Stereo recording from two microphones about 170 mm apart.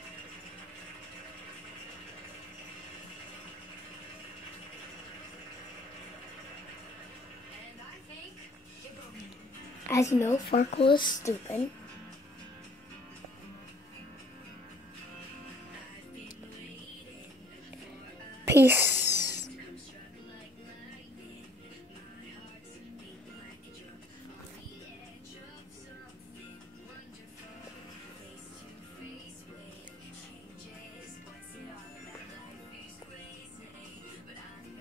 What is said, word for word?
As you know, Farkle is stupid. Peace.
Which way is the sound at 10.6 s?
35° left (ahead or behind).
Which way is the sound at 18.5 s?
15° right (ahead or behind).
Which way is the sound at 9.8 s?
15° left (ahead or behind).